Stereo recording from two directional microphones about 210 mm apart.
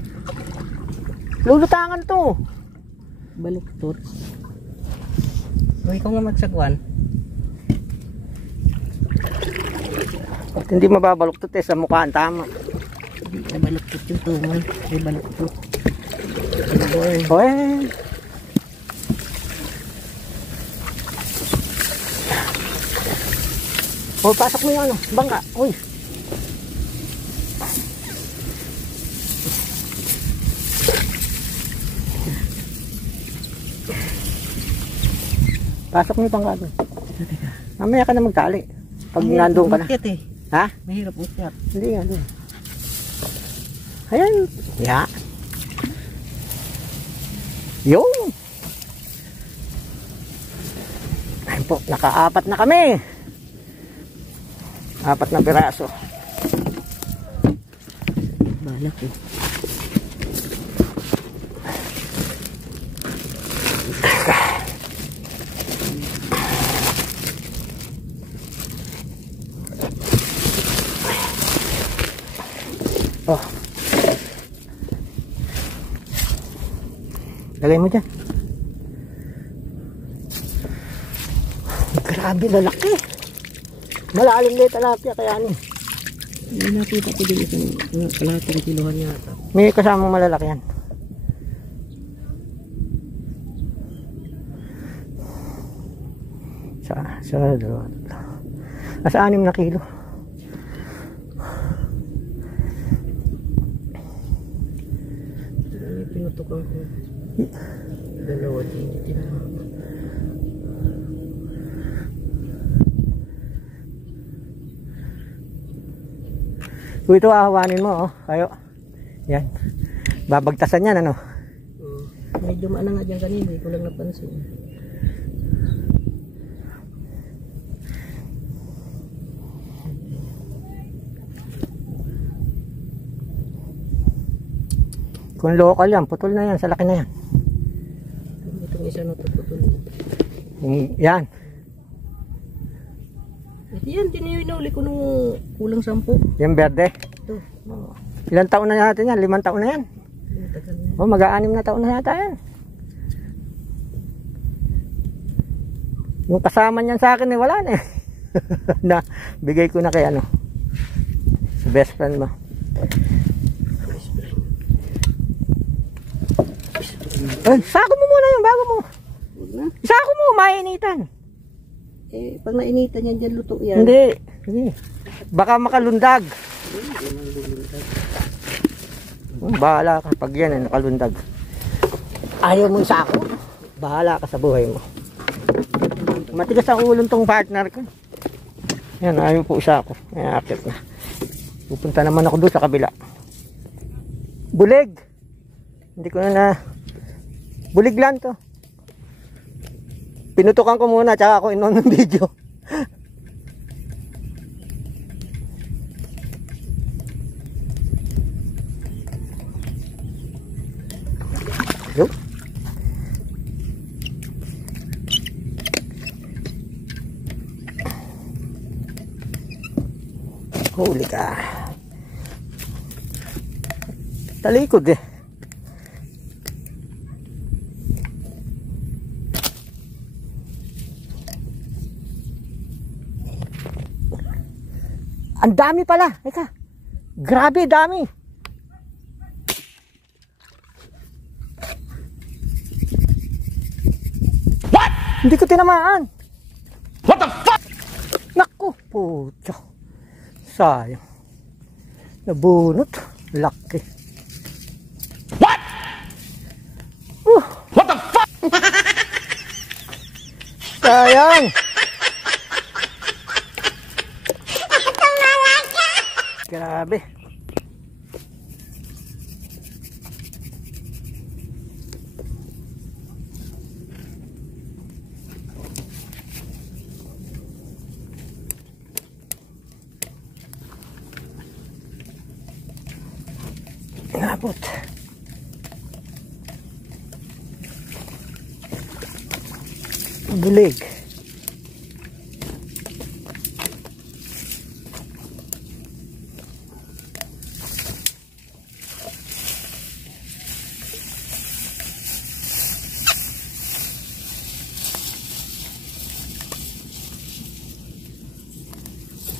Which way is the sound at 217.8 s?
Centre (ahead or behind).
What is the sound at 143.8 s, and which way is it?
Speech, 5° right (ahead or behind).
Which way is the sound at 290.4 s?
15° left (ahead or behind).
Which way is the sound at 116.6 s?
5° left (ahead or behind).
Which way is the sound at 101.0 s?
15° right (ahead or behind).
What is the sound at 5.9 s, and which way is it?
Speech, 10° left (ahead or behind).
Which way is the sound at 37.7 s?
5° right (ahead or behind).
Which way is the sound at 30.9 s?
40° left (ahead or behind).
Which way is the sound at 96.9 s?
Centre (ahead or behind).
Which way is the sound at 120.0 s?
10° left (ahead or behind).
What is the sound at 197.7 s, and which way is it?
Speech, 5° right (ahead or behind).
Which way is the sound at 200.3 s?
Centre (ahead or behind).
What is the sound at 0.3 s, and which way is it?
Boat, 20° left (ahead or behind).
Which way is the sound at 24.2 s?
Centre (ahead or behind).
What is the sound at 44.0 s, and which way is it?
Speech, centre (ahead or behind).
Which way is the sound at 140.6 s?
5° right (ahead or behind).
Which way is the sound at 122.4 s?
10° left (ahead or behind).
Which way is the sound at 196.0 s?
Centre (ahead or behind).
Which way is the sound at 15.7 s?
50° left (ahead or behind).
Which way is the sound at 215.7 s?
15° left (ahead or behind).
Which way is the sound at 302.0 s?
15° left (ahead or behind).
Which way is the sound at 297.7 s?
15° left (ahead or behind).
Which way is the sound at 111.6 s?
10° right (ahead or behind).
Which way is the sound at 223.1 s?
10° left (ahead or behind).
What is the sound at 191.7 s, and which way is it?
Speech, 5° right (ahead or behind).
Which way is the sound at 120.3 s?
Centre (ahead or behind).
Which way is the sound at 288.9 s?
15° left (ahead or behind).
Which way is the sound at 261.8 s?
Centre (ahead or behind).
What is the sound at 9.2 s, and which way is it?
Trickle, 40° right (ahead or behind).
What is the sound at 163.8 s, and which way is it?
Wild animals, centre (ahead or behind).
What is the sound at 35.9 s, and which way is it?
Speech, 10° right (ahead or behind).